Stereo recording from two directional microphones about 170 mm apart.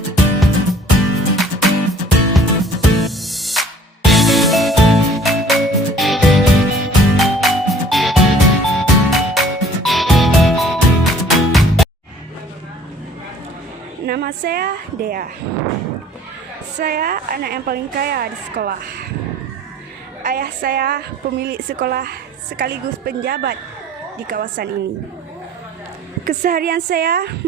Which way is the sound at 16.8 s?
65° right (ahead or behind).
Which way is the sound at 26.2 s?
55° right (ahead or behind).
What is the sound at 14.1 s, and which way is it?
A woman's voice, 60° right (ahead or behind).